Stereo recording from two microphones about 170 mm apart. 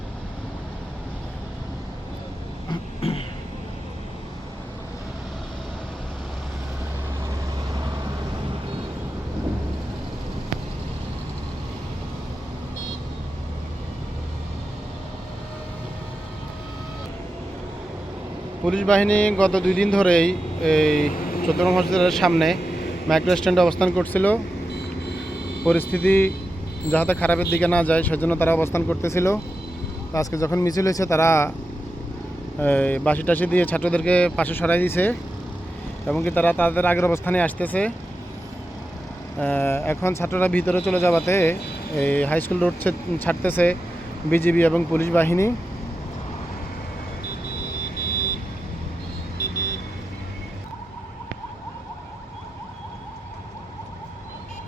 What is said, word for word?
Police বাহিনী গত দুই দিন ধরেই এই চৌদ্দগ্রাম হসপিটালের সামনে মাইক্রো স্ট্যান্ডে অবস্থান করছিল। পরিস্থিতি যাতে খারাপের দিকে না যায় সেজন্য তারা অবস্থান করতেছিল। আজকে যখন মিছিল হয়েছে তারা বাঁশি টাশি দিয়ে ছাত্রদেরকে পাশে সরাই দিয়েছে এবং কি তারা তাদের আগের অবস্থানে আসতেছে। এখন ছাত্ররা ভিতরে চলে যাওয়াতে এই হাই স্কুল রোড ছাড়তেছে বিজিবি এবং পুলিশ বাহিনী।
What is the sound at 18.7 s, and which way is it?
Speech, 5° left (ahead or behind).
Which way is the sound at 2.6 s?
35° left (ahead or behind).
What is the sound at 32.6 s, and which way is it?
Speech, 10° left (ahead or behind).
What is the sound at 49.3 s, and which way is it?
Vehicle, 60° left (ahead or behind).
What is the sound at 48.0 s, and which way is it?
Vehicle, 60° left (ahead or behind).